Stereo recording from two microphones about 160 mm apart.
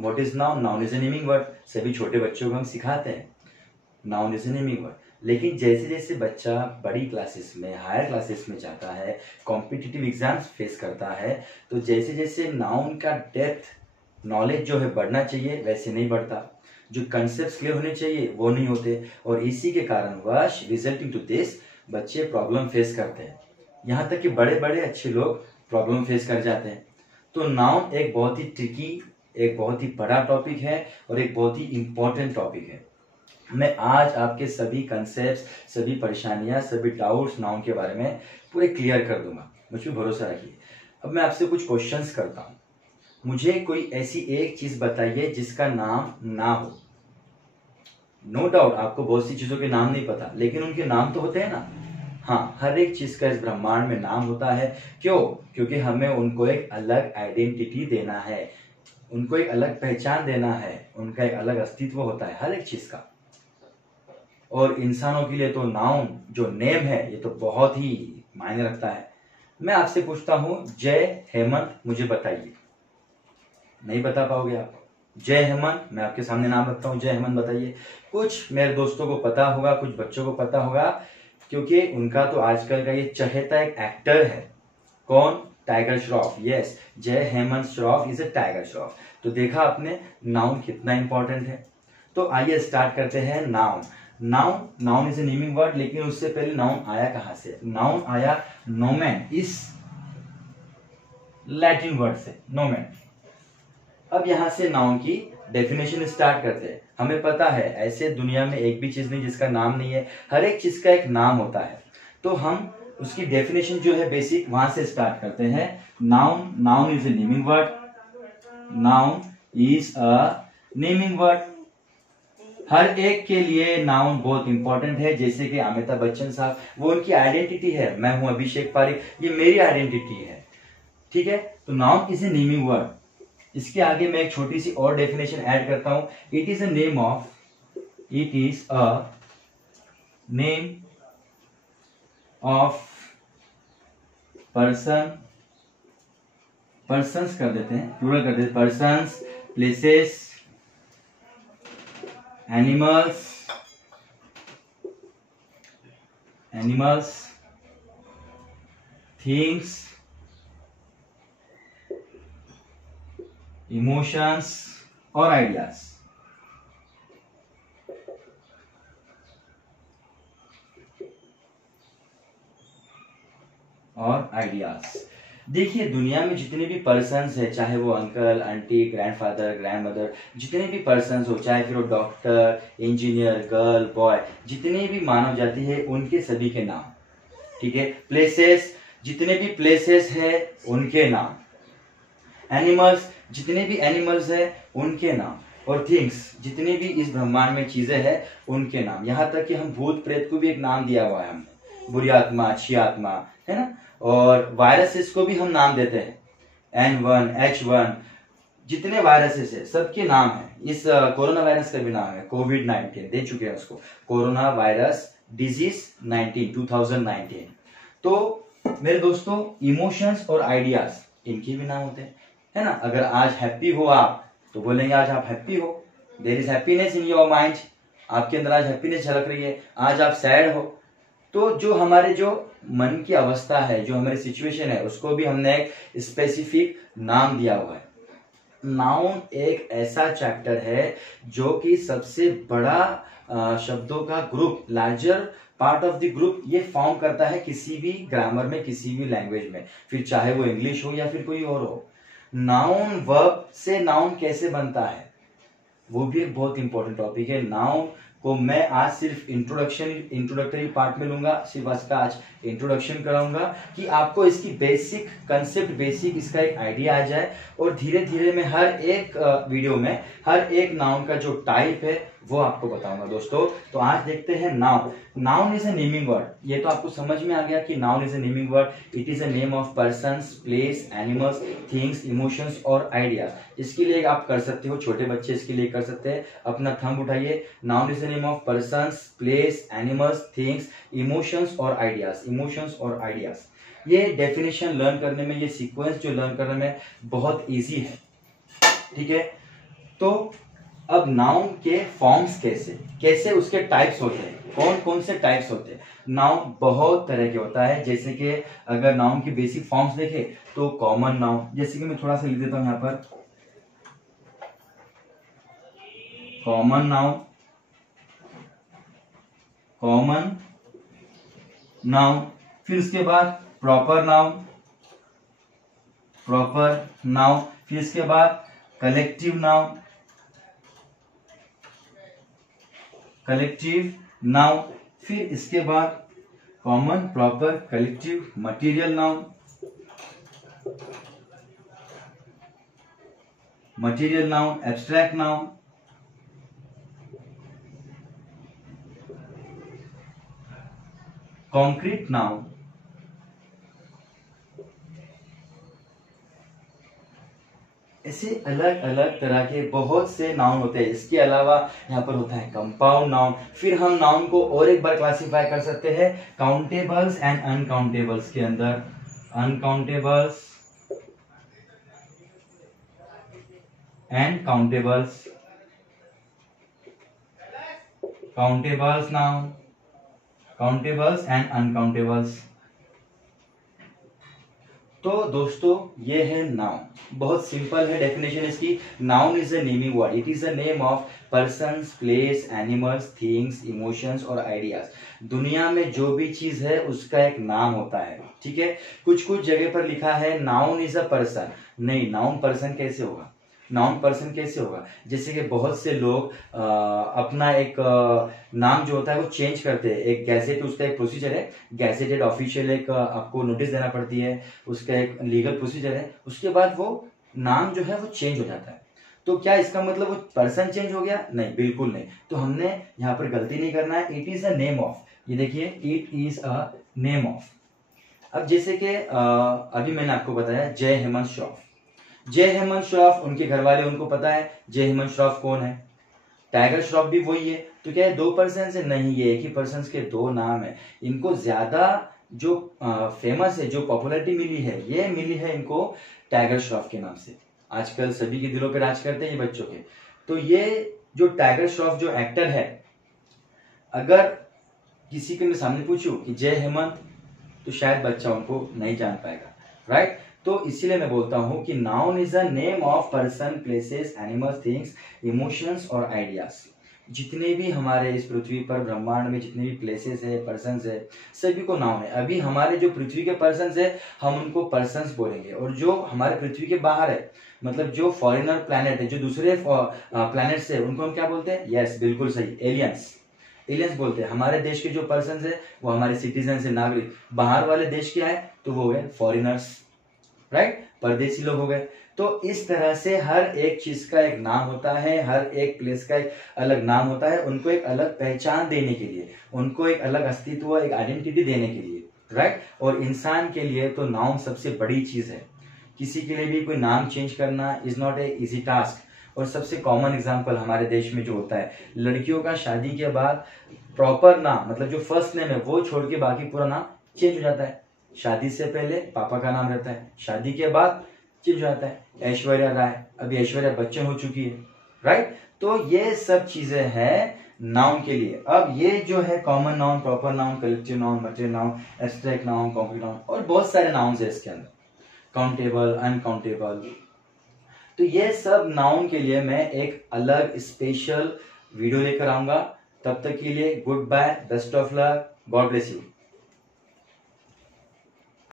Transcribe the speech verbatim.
What is noun? Noun is a naming word. सभी छोटे बच्चों को हम सिखाते हैं noun is a naming word. लेकिन जैसे जैसे बच्चा बड़ी क्लासेस में, हायर क्लासेस में जाता है, कॉम्पिटिटिव एग्जाम्स फेस करता है, तो जैसे जैसे नाउन का डेप्थ नॉलेज जो है बढ़ना चाहिए वैसे नहीं बढ़ता, जो कंसेप्ट्स क्लियर होने चाहिए वो नहीं होते, और इसी के कारणवश रिजल्टिंग टू दिस बच्चे प्रॉब्लम फेस करते हैं। यहाँ तक कि बड़े बड़े अच्छे लोग प्रॉब्लम फेस कर जाते हैं। तो नाउन एक बहुत ही ट्रिकी, एक बहुत ही बड़ा टॉपिक है और एक बहुत ही इम्पोर्टेंट टॉपिक है। मैं आज आपके सभी कंसेप्ट्स, सभी परेशानियां, सभी डाउट्स नाउन के बारे में पूरे क्लियर कर दूंगा, मुझ पर भरोसा रखिए। अब मैं आपसे कुछ क्वेश्चंस करता हूं। मुझे कोई ऐसी एक चीज बताइए जिसका नाम ना हो। नो डाउट आपको बहुत सी चीजों के नाम नहीं पता, लेकिन उनके नाम तो होते हैं ना। हाँ, हर एक चीज का इस ब्रह्मांड में नाम होता है। क्यों? क्योंकि हमें उनको एक अलग आइडेंटिटी देना है, उनको एक अलग पहचान देना है, उनका एक अलग अस्तित्व होता है हर एक चीज का। और इंसानों के लिए तो नाउन जो नेम है ये तो बहुत ही मायने रखता है। मैं आपसे पूछता हूं, जय हेमंत मुझे बताइए। नहीं बता पाओगे आप। जय हेमंत, मैं आपके सामने नाम रखता हूं, जय हेमंत बताइए। कुछ मेरे दोस्तों को पता होगा, कुछ बच्चों को पता होगा, क्योंकि उनका तो आजकल का ये चहेता एक एक्टर है। कौन? टाइगर श्रॉफ। यस, जय Hemant Shroff is a tiger Shroff. तो देखा आपने नाउन कितना इंपॉर्टेंट है। तो आइए स्टार्ट करते हैं noun. Noun noun is a naming word, लेकिन उससे पहले नाउन आया कहां से? नाउन आया नोमेन, इस लैटिन वर्ड से, नोमेन। अब यहां से नाउन की डेफिनेशन स्टार्ट करते हैं। हमें पता है ऐसे दुनिया में एक भी चीज नहीं जिसका नाम नहीं है, हर एक चीज का एक नाम होता है। तो हम उसकी डेफिनेशन जो है बेसिक वहां से स्टार्ट करते हैं। Noun noun is a naming word, noun is a naming word. हर एक के लिए नाउन बहुत इंपॉर्टेंट है। जैसे कि अमिताभ बच्चन साहब, वो उनकी आइडेंटिटी है। मैं हूं अभिषेक पारिक, ये मेरी आइडेंटिटी है। ठीक है, तो noun is a naming word. इसके आगे मैं एक छोटी सी और डेफिनेशन ऐड करता हूं। It is a name of, it is a name of person, persons कर देते हैं, प्लूरल कर देते हैं, persons, places, animals, animals, things, emotions और आइडियाज। और आइडियाज देखिए, दुनिया में जितने भी पर्सन्स है, चाहे वो अंकल, आंटी, ग्रैंडफादर, ग्रैंडमदर, जितने भी पर्सन्स हो, चाहे फिर वो डॉक्टर, इंजीनियर, गर्ल, बॉय, जितने भी मानव जाति है, उनके सभी के नाम। ठीक है, प्लेसेस, जितने भी प्लेसेस है उनके नाम। एनिमल्स, जितने भी एनिमल्स है उनके नाम। और थिंग्स, जितने भी इस ब्रह्मांड में चीजें हैं उनके नाम। यहाँ तक कि हम भूत प्रेत को भी एक नाम दिया हुआ है हमने, बुरी आत्मा, अच्छी आत्मा, है ना। और वायरसेस को भी हम नाम देते हैं, एन वन, एच वन, जितने वायरसेस है सबके नाम है। इस कोरोना वायरस का भी नाम है कोविड नाइनटीन, दे चुके हैं उसको, corona virus disease nineteen, two thousand nineteen. तो मेरे दोस्तों, इमोशंस और आइडियाज, इनके भी नाम होते हैं, है ना। अगर आज हैप्पी हो आप तो बोलेंगे आज आप हैप्पी हो, there is happiness in your mind, आपके अंदर आज हैप्पीनेस झलक रही है। आज आप सैड हो तो जो हमारे जो मन की अवस्था है, जो हमारी सिचुएशन है, उसको भी हमने एक स्पेसिफिक नाम दिया हुआ है। नाउन एक ऐसा चैप्टर है जो कि सबसे बड़ा शब्दों का group, larger part of the group ये फॉर्म करता है किसी भी ग्रामर में, किसी भी लैंग्वेज में, फिर चाहे वो इंग्लिश हो या फिर कोई और हो। नाउन वर्ब से नाउन कैसे बनता है वो भी एक बहुत इंपॉर्टेंट टॉपिक है। नाउन को मैं आज सिर्फ इंट्रोडक्शन इंट्रोडक्टरी पार्ट में लूंगा, सिर्फ आज आज इंट्रोडक्शन कराऊंगा कि आपको इसकी बेसिक कंसेप्ट, बेसिक इसका एक आइडिया आ जाए। और धीरे धीरे मैं हर एक वीडियो में हर एक नाउन का जो टाइप है वो आपको बताऊंगा दोस्तों। तो आज देखते हैं noun. Noun is a naming word. ये तो आपको समझ में आ गया कि noun is a naming word. It is a name of persons, place, animals, things, emotions और आइडियाज। इसके लिए आप कर सकते हो, छोटे बच्चे इसके लिए कर सकते हैं। अपना थंब उठाइए। Noun is a name of persons, place, animals, things, emotions और आइडियाज। इमोशंस और आइडियाज ये डेफिनेशन लर्न करने में, ये सीक्वेंस जो लर्न करने में बहुत इजी है, ठीक है। तो अब नाउन के फॉर्म्स कैसे कैसे उसके टाइप्स होते हैं, कौन कौन से टाइप्स होते हैं। नाउन बहुत तरह के होता है, जैसे कि अगर नाउन की बेसिक फॉर्म्स देखें तो कॉमन नाउन, जैसे कि मैं थोड़ा सा लिख देता हूं यहां पर, कॉमन नाउन, कॉमन नाउन, फिर उसके बाद प्रॉपर नाउन, प्रॉपर नाउन, फिर इसके बाद कलेक्टिव नाउन, कलेक्टिव नाउन, फिर इसके बाद common proper collective material noun, material noun, abstract noun, concrete noun, ऐसे अलग अलग तरह के बहुत से नाउन होते हैं। इसके अलावा यहाँ पर होता है कंपाउंड नाउन। फिर हम नाउन को और एक बार क्लासिफाई कर सकते हैं काउंटेबल्स एंड अनकाउंटेबल्स के अंदर। Uncountables and countables, countables noun, countables and uncountables. तो दोस्तों ये है नाउन, बहुत सिंपल है डेफिनेशन इसकी। Noun is a naming word, it is a name of persons, place, animals, things, emotions और आइडियाज। दुनिया में जो भी चीज है उसका एक नाम होता है, ठीक है। कुछ कुछ जगह पर लिखा है नाउन इज अ पर्सन, नहीं, नाउन पर्सन कैसे होगा, नाउन पर्सन कैसे होगा। जैसे कि बहुत से लोग आ, अपना एक आ, नाम जो होता है वो चेंज करते हैं। एक गैजेट, उसका एक प्रोसीजर है, गैजेटेड ऑफिशियल एक आपको नोटिस देना पड़ती है, उसका एक लीगल प्रोसीजर है, उसके बाद वो नाम जो है वो चेंज हो जाता है। तो क्या इसका मतलब वो पर्सन चेंज हो गया? नहीं, बिल्कुल नहीं। तो हमने यहाँ पर गलती नहीं करना है। It is a name of, ये देखिए, it is a name of. अब जैसे कि अभी मैंने आपको बताया जय हेमंत श्रॉफ, जय हेमंत श्रॉफ, उनके घर वाले, उनको पता है जय हेमंत श्रॉफ कौन है। टाइगर श्रॉफ भी वही है। तो क्या है, दो पर्सन से? नहीं, ये एक ही पर्सन के दो नाम है। इनको ज्यादा जो फेमस है, जो पॉपुलैरिटी मिली है, ये मिली है इनको टाइगर श्रॉफ के नाम से। आजकल सभी के दिलों पे राज करते हैं ये बच्चों के। तो ये जो टाइगर श्रॉफ जो एक्टर है, अगर किसी के मैं सामने पूछूं कि जय हेमंत, तो शायद बच्चा उनको नहीं जान पाएगा, राइट। तो इसीलिए मैं बोलता हूं कि noun is a name of person, places, animals, things, emotions और आइडियाज। जितने भी हमारे इस पृथ्वी पर ब्रह्मांड में जितने भी प्लेसेस है, पर्सन्स है, सभी को नाउन है। अभी हमारे जो पृथ्वी के पर्सन्स है हम उनको पर्सन्स बोलेंगे, और जो हमारे पृथ्वी के बाहर है, मतलब जो फॉरेनर प्लैनेट है, जो दूसरे प्लैनेट्स है, उनको हम क्या बोलते हैं? यस, बिल्कुल सही, एलियंस, एलियंस बोलते हैं। हमारे देश के जो पर्सन्स है वो हमारे सिटीजन है, नागरिक। बाहर वाले देश क्या है? तो वो है फॉरेनर्स, राइट, परदेसी लोग हो गए। तो इस तरह से हर एक चीज का एक नाम होता है, हर एक प्लेस का एक अलग नाम होता है, उनको एक अलग पहचान देने के लिए, उनको एक अलग अस्तित्व, एक आइडेंटिटी देने के लिए, राइट। और इंसान के लिए तो नाउन सबसे बड़ी चीज है। किसी के लिए भी कोई नाम चेंज करना is not a easy task. और सबसे कॉमन एग्जांपल हमारे देश में जो होता है, लड़कियों का शादी के बाद प्रॉपर नाम, मतलब जो फर्स्ट नेम है वो छोड़ के बाकी पूरा नाम चेंज हो जाता है। शादी से पहले पापा का नाम रहता है, शादी के बाद चेंज हो जाता है। ऐश्वर्या राय, अभी ऐश्वर्या बच्चन हो चुकी है, राइट। तो ये सब चीजें हैं नाउन के लिए। अब ये जो है common noun, proper noun, collective noun, material noun, abstract noun, concrete noun, और बहुत सारे नाउन्स है इसके अंदर, काउंटेबल, अनकाउंटेबल। तो ये सब नाउन के लिए मैं एक अलग स्पेशल वीडियो लेकर आऊंगा। तब तक के लिए good bye, best of luck, God bless you.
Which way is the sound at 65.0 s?
15° right (ahead or behind).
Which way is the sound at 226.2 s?
25° right (ahead or behind).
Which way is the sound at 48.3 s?
15° right (ahead or behind).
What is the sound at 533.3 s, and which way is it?
Speech, 30° right (ahead or behind).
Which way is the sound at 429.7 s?
30° right (ahead or behind).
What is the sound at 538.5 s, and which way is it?
Speech, 25° right (ahead or behind).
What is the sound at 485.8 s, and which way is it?
Speech, 20° right (ahead or behind).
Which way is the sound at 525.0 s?
10° right (ahead or behind).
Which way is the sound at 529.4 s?
20° right (ahead or behind).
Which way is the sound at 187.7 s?
30° right (ahead or behind).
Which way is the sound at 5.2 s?
15° right (ahead or behind).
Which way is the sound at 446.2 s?
30° right (ahead or behind).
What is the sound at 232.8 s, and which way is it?
Speech, 20° right (ahead or behind).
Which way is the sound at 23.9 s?
15° right (ahead or behind).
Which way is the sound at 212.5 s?
15° right (ahead or behind).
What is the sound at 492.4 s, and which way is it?
Speech, 15° right (ahead or behind).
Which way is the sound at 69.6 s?
20° right (ahead or behind).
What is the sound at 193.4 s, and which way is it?
A man's voice, 30° right (ahead or behind).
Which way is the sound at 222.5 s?
20° right (ahead or behind).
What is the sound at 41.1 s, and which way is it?
Speech, 15° right (ahead or behind).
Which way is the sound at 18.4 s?
15° right (ahead or behind).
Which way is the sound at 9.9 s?
15° right (ahead or behind).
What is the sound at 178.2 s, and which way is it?
Speech, 25° right (ahead or behind).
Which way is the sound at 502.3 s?
15° right (ahead or behind).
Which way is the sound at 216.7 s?
20° right (ahead or behind).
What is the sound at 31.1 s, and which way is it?
Speech, 25° right (ahead or behind).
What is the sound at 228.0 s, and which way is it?
Speech, 20° right (ahead or behind).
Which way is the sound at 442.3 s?
20° right (ahead or behind).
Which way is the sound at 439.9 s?
25° right (ahead or behind).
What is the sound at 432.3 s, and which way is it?
A man's voice, 30° right (ahead or behind).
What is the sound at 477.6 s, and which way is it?
Speech, 25° right (ahead or behind).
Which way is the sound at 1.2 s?
15° right (ahead or behind).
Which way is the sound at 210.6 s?
30° right (ahead or behind).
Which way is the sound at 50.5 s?
15° right (ahead or behind).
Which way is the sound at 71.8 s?
15° right (ahead or behind).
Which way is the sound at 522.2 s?
20° right (ahead or behind).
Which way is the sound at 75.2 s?
15° right (ahead or behind).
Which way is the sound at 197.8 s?
35° right (ahead or behind).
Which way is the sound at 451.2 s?
25° right (ahead or behind).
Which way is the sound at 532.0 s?
10° right (ahead or behind).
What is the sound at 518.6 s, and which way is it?
A man's voice, 20° right (ahead or behind).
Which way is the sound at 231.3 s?
10° right (ahead or behind).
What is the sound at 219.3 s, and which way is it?
Speech, 25° right (ahead or behind).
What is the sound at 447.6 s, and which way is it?
A man's voice, 25° right (ahead or behind).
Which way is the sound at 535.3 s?
20° right (ahead or behind).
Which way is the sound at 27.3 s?
20° right (ahead or behind).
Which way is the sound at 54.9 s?
15° right (ahead or behind).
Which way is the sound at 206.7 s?
20° right (ahead or behind).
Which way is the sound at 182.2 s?
25° right (ahead or behind).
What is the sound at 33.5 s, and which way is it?
Speech, 10° right (ahead or behind).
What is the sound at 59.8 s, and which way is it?
Speech, 20° right (ahead or behind).